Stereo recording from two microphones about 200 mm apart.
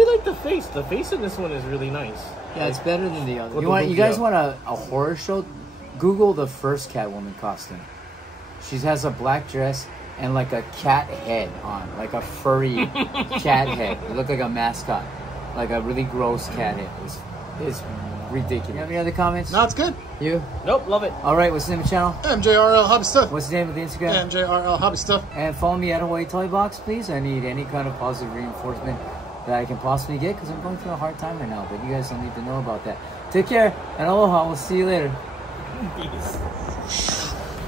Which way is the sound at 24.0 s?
20° right (ahead or behind).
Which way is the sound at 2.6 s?
Centre (ahead or behind).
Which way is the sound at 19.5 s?
20° right (ahead or behind).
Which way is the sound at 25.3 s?
Centre (ahead or behind).